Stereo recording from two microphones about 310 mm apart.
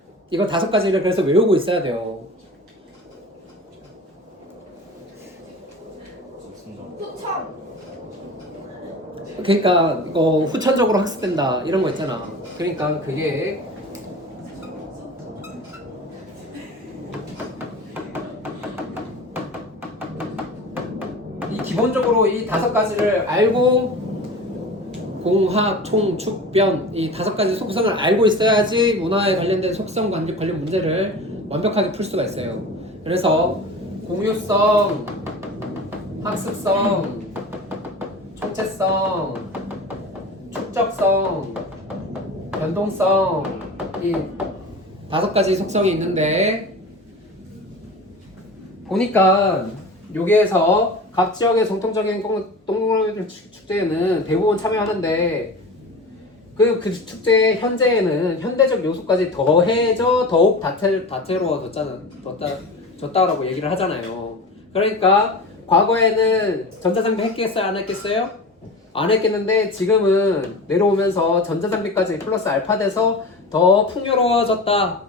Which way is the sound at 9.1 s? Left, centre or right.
Centre.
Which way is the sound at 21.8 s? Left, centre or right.
Centre.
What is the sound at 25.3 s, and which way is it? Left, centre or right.
A man's voice, centre.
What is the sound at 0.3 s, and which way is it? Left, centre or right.
Speech, centre.